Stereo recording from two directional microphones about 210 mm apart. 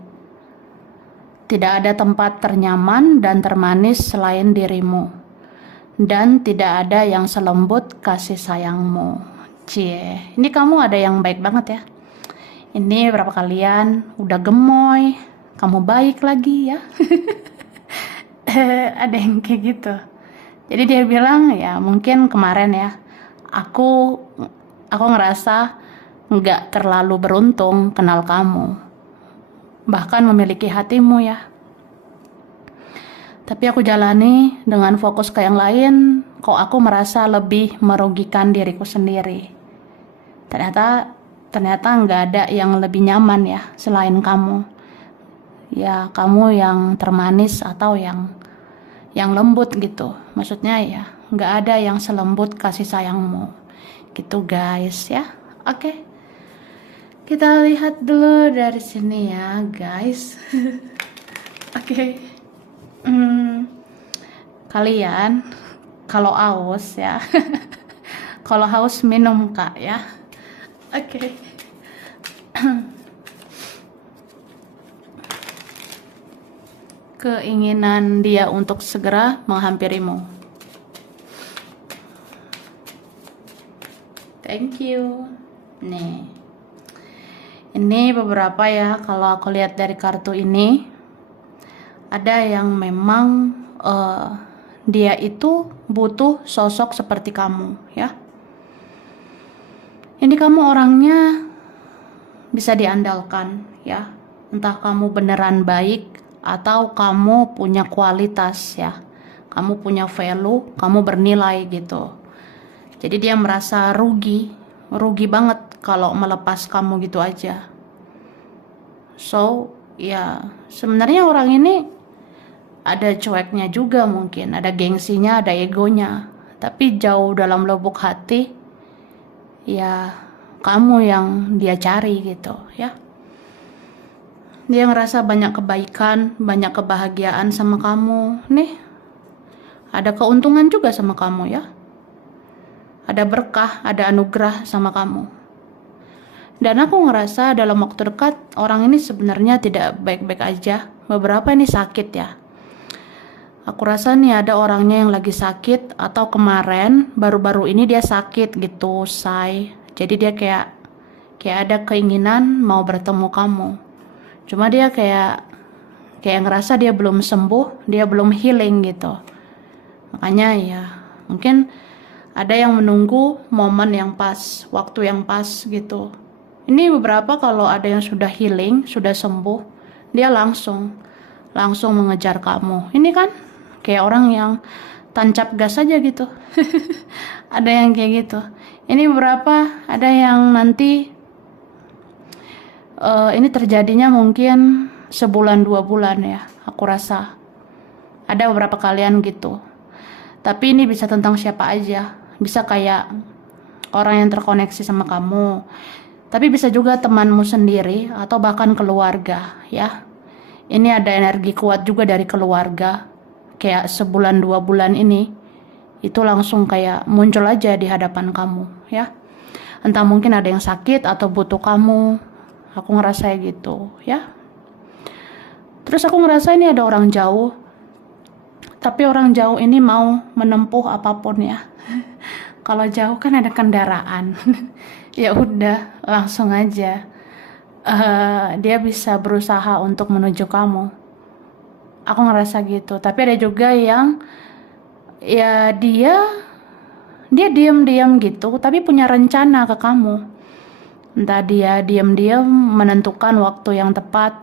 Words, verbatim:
Tidak ada tempat ternyaman dan termanis selain dirimu, dan tidak ada yang selembut kasih sayangmu. Cie, ini kamu ada yang baik banget ya. Ini berapa kalian udah gemoy, kamu baik lagi ya. Ada yang kayak gitu. Jadi dia bilang ya mungkin kemarin ya, aku aku ngerasa nggak terlalu beruntung kenal kamu, bahkan memiliki hatimu ya. Tapi aku jalani dengan fokus ke yang lain, kok aku merasa lebih merugikan diriku sendiri. Ternyata ternyata nggak ada yang lebih nyaman ya selain kamu. Ya kamu yang termanis atau yang yang lembut gitu. Maksudnya ya nggak ada yang selembut kasih sayangmu. Gitu guys ya. Oke. Kita lihat dulu dari sini ya guys. Oke. Hmm, kalian kalau haus ya. Kalau haus minum kak ya. Oke. Keinginan dia untuk segera menghampirimu. Thank you. Nih, ini beberapa ya. Kalau aku lihat dari kartu ini, ada yang memang uh, dia itu butuh sosok seperti kamu ya. Ini kamu orangnya bisa diandalkan ya. Entah kamu beneran baik atau kamu punya kualitas ya, kamu punya value, kamu bernilai gitu. Jadi dia merasa rugi, rugi banget kalau melepas kamu gitu aja. So ya sebenarnya orang ini ada cueknya juga mungkin, ada gengsinya, ada egonya. Tapi jauh dalam lubuk hati ya kamu yang dia cari gitu ya. Dia ngerasa banyak kebaikan, banyak kebahagiaan sama kamu. Nih, ada keuntungan juga sama kamu ya. Ada berkah, ada anugerah sama kamu. Dan aku ngerasa dalam waktu dekat, orang ini sebenarnya tidak baik-baik aja. Beberapa ini sakit ya. Aku rasa nih ada orangnya yang lagi sakit, atau kemarin, baru-baru ini dia sakit gitu, say. Jadi dia kayak, kayak ada keinginan mau bertemu kamu. Cuma dia kayak kayak ngerasa dia belum sembuh, dia belum healing gitu. Makanya ya mungkin ada yang menunggu momen yang pas, waktu yang pas gitu. Ini beberapa kalau ada yang sudah healing, sudah sembuh, dia langsung langsung mengejar kamu. Ini kan kayak orang yang tancap gas aja gitu. Ada yang kayak gitu. Ini beberapa ada yang nanti Uh, ini terjadinya mungkin sebulan dua bulan ya, aku rasa ada beberapa kalian gitu. Tapi ini bisa tentang siapa aja, bisa kayak orang yang terkoneksi sama kamu, tapi bisa juga temanmu sendiri atau bahkan keluarga ya. Ini ada energi kuat juga dari keluarga, kayak sebulan dua bulan ini itu langsung kayak muncul aja di hadapan kamu ya. Entah mungkin ada yang sakit atau butuh kamu. Aku ngerasa gitu ya. Terus aku ngerasa ini ada orang jauh, tapi orang jauh ini mau menempuh apapun ya. Kalau jauh kan ada kendaraan. Ya udah langsung aja uh, dia bisa berusaha untuk menuju kamu. Aku ngerasa gitu. Tapi ada juga yang ya dia dia diam-diam gitu, tapi punya rencana ke kamu. Entah dia diam-diam menentukan waktu yang tepat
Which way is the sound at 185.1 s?
55° right (ahead or behind).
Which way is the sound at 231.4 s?
50° right (ahead or behind).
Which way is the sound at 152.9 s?
55° right (ahead or behind).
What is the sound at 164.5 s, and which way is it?
A woman's voice, 55° right (ahead or behind).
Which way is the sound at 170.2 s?
55° right (ahead or behind).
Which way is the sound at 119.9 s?
50° right (ahead or behind).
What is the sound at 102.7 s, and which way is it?
A woman's voice, 50° right (ahead or behind).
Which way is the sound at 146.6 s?
50° right (ahead or behind).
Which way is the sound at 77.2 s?
60° right (ahead or behind).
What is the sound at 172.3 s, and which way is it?
A woman's voice, 55° right (ahead or behind).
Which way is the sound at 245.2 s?
50° right (ahead or behind).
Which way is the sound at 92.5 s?
50° right (ahead or behind).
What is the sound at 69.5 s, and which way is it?
A woman's voice, 55° right (ahead or behind).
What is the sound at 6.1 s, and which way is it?
A woman's voice, 50° right (ahead or behind).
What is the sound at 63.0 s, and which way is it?
A woman's voice, 50° right (ahead or behind).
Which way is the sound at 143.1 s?
55° right (ahead or behind).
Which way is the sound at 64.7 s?
50° right (ahead or behind).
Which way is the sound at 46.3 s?
50° right (ahead or behind).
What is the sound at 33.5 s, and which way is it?
A woman's voice, 50° right (ahead or behind).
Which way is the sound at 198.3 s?
50° right (ahead or behind).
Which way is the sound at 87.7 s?
50° right (ahead or behind).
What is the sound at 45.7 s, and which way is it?
A woman's voice, 50° right (ahead or behind).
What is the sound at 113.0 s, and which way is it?
A woman's voice, 55° right (ahead or behind).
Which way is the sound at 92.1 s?
50° right (ahead or behind).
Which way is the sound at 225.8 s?
55° right (ahead or behind).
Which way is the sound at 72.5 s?
50° right (ahead or behind).